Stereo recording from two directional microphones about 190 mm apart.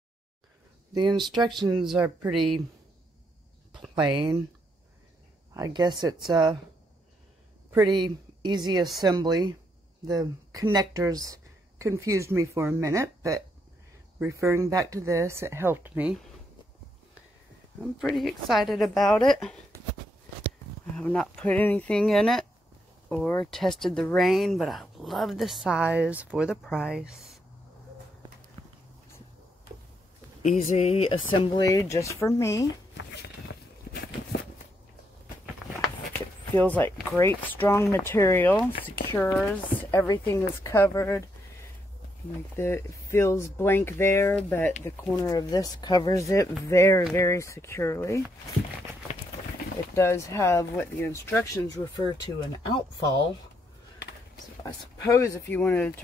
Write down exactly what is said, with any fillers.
The instructions are pretty plain. I guess it's a pretty easy assembly. The connectors confused me for a minute, but referring back to this, it helped me. I'm pretty excited about it. I have not put anything in it or tested the rain, but I love the size for the price. Easy assembly just for me. It feels like great strong material, secures, everything is covered. Like the, it feels blank there, but the corner of this covers it very, very securely. It does have what the instructions refer to an outfall. So I suppose if you wanted to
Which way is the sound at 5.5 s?
20° right (ahead or behind).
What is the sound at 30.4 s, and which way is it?
Speech, 35° left (ahead or behind).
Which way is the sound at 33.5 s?
75° left (ahead or behind).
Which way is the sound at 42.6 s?
15° left (ahead or behind).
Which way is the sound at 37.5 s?
10° left (ahead or behind).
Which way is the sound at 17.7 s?
Centre (ahead or behind).